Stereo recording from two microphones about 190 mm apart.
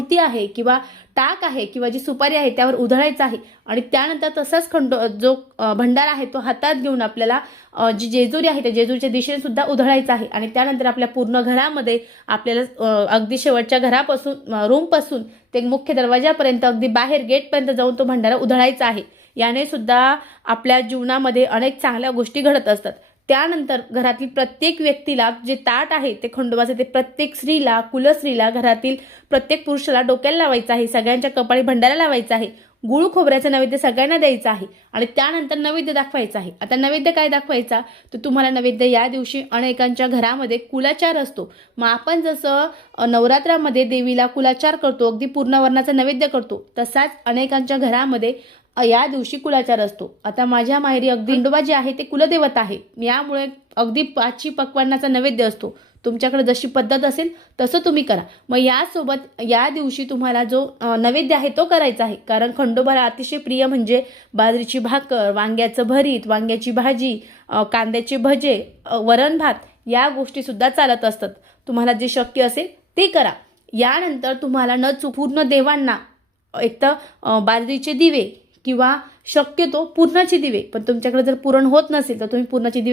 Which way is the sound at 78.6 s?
20° right (ahead or behind).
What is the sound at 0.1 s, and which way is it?
A woman's voice, 20° right (ahead or behind).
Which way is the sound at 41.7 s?
25° right (ahead or behind).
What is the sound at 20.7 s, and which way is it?
A woman's voice, 10° right (ahead or behind).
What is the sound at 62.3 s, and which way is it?
A woman's voice, 15° right (ahead or behind).